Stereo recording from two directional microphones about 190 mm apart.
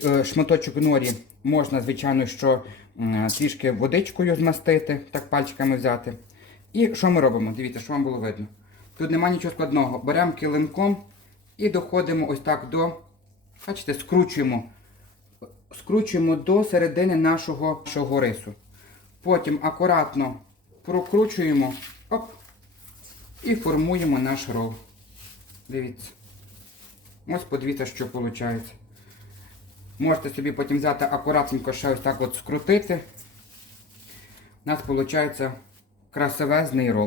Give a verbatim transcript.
шматочок норі можна, звичайно, що трішки водичкою змастити, так пальчиками взяти. І що ми робимо? Дивіться, що вам було видно. Тут немає нічого складного. Беремо килимком і доходимо ось так до, бачите, скручуємо, скручуємо до середини нашого, нашого рису. Потім акуратно прокручуємо, оп, і формуємо наш рол. Дивіться. Ось подивіться, що виходить. Можете собі потім взяти акуратненько ще ось так от скрутити. У нас виходить красивезний рол.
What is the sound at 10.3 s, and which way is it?
Speech, 60° left (ahead or behind).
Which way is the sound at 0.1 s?
65° left (ahead or behind).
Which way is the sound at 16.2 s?
45° left (ahead or behind).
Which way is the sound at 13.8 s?
60° left (ahead or behind).